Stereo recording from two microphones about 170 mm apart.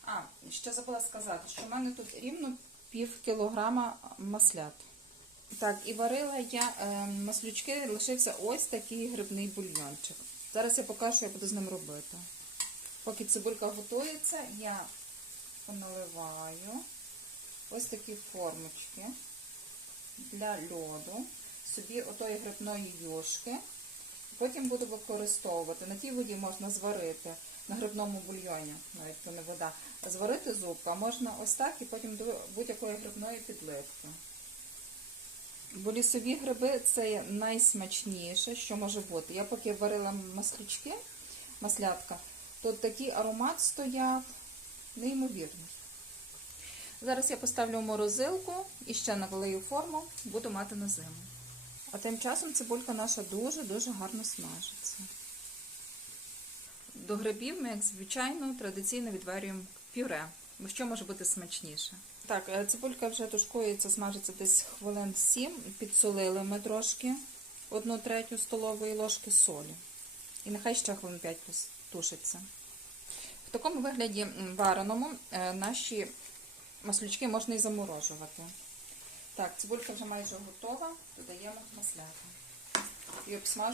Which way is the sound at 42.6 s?
50° right (ahead or behind).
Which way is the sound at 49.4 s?
15° right (ahead or behind).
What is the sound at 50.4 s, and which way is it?
Speech, centre (ahead or behind).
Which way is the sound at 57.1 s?
Centre (ahead or behind).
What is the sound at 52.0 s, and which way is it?
A woman's voice, 20° right (ahead or behind).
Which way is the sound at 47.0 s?
5° right (ahead or behind).